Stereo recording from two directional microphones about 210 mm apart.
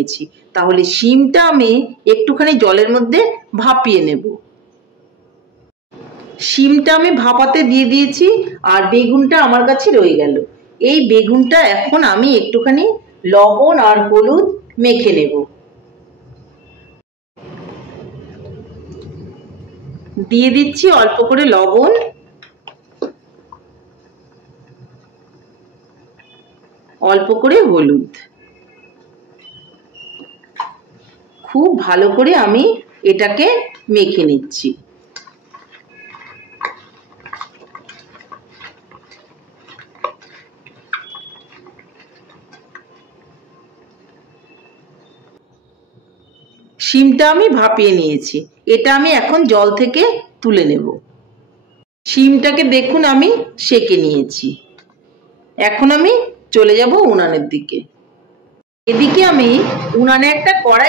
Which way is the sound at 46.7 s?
50° right (ahead or behind).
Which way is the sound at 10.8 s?
50° right (ahead or behind).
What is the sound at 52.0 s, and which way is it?
A woman's voice, 50° right (ahead or behind).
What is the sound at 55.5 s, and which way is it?
A woman's voice, 40° right (ahead or behind).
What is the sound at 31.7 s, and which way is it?
A woman's voice, 45° right (ahead or behind).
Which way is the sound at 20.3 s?
55° right (ahead or behind).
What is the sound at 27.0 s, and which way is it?
Speech, 55° right (ahead or behind).